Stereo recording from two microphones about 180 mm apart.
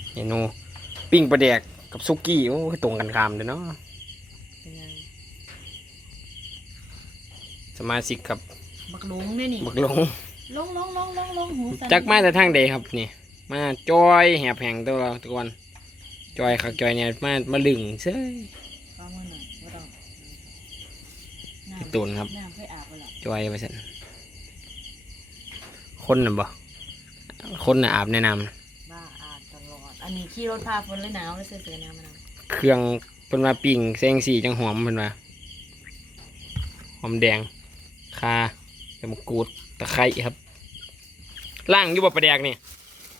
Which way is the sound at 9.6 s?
5° left (ahead or behind).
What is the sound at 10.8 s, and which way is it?
Speech, 35° right (ahead or behind).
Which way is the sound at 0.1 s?
10° right (ahead or behind).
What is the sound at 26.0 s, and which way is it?
Speech, 15° right (ahead or behind).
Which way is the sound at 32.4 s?
10° right (ahead or behind).